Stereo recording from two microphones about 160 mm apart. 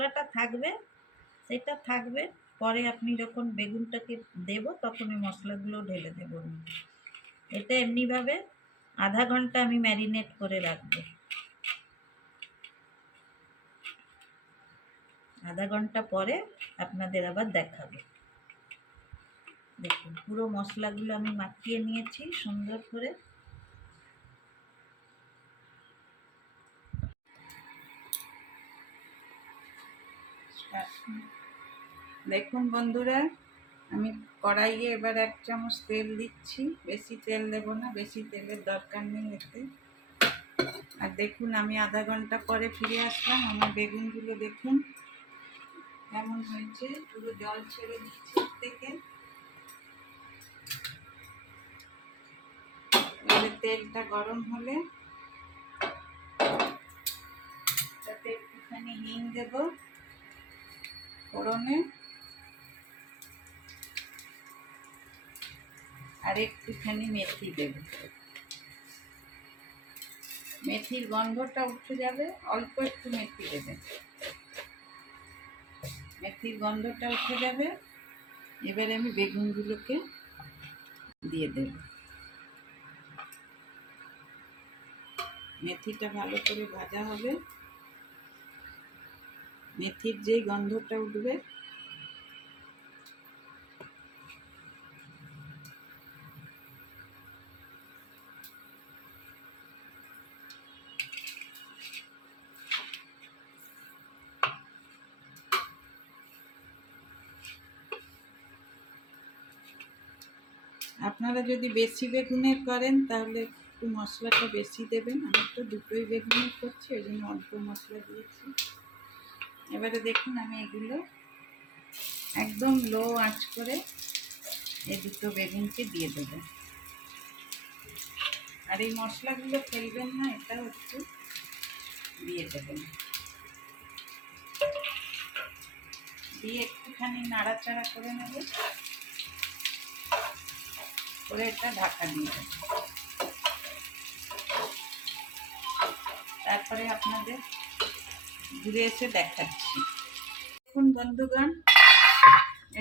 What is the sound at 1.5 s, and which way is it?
Speech, 45° left (ahead or behind).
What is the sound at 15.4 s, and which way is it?
Speech, 45° left (ahead or behind).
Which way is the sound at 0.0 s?
50° left (ahead or behind).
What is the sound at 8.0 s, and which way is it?
Speech, 45° left (ahead or behind).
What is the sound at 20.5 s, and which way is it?
Speech, 45° left (ahead or behind).